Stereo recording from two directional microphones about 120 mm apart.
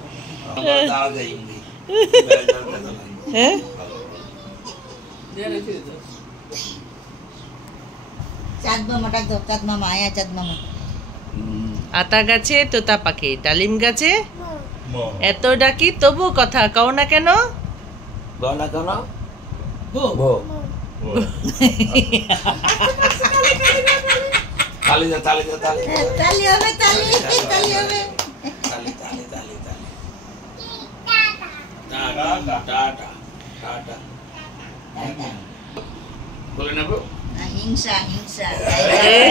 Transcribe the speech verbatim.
ਹੈ আতা গাছে তোতা পাখি, ডালিম গাছে এত ডাকি তবু কথা কও না কেন? হিংসা হিংসা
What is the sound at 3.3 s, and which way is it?
A child's voice, 20° right (ahead or behind).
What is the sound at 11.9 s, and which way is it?
A woman's voice, 5° right (ahead or behind).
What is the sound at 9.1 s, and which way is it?
Speech, 70° left (ahead or behind).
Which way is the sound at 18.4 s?
20° left (ahead or behind).